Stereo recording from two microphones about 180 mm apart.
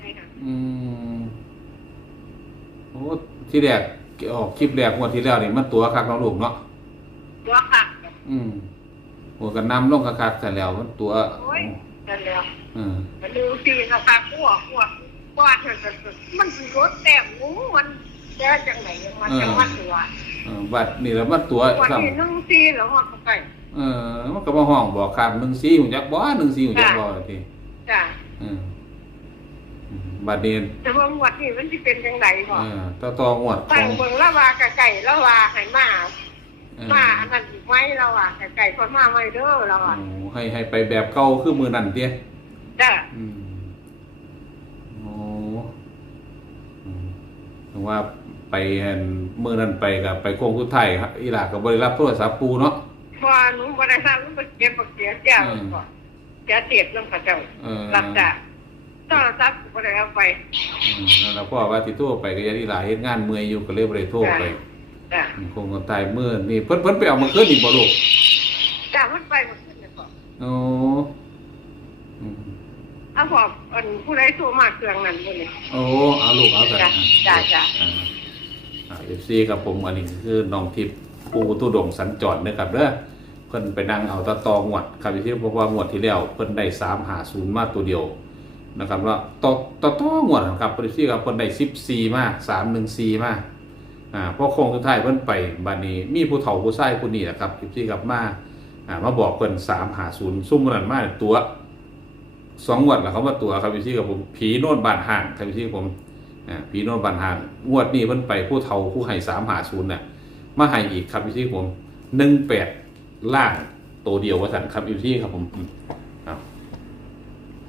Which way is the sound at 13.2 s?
60° left (ahead or behind).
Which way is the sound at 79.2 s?
Centre (ahead or behind).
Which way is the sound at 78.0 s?
60° left (ahead or behind).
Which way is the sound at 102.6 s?
Centre (ahead or behind).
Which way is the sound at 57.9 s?
60° left (ahead or behind).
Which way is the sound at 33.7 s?
60° left (ahead or behind).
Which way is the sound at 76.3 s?
65° left (ahead or behind).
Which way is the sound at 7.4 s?
60° left (ahead or behind).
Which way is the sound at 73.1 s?
60° left (ahead or behind).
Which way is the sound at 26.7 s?
60° left (ahead or behind).